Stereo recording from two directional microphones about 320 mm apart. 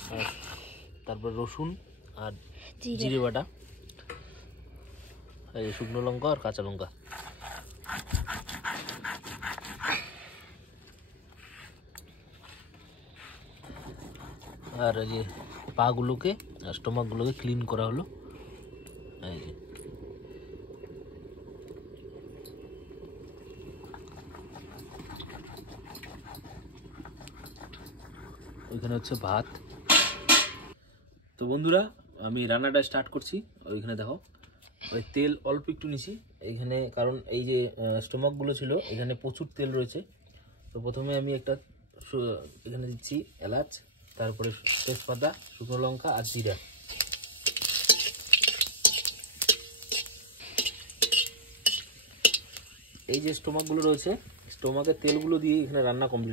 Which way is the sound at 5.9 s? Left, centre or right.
Centre.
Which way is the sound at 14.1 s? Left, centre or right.
Centre.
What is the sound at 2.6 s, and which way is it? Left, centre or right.
Speech, centre.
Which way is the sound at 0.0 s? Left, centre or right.
Centre.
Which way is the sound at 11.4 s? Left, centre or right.
Centre.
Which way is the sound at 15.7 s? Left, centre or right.
Centre.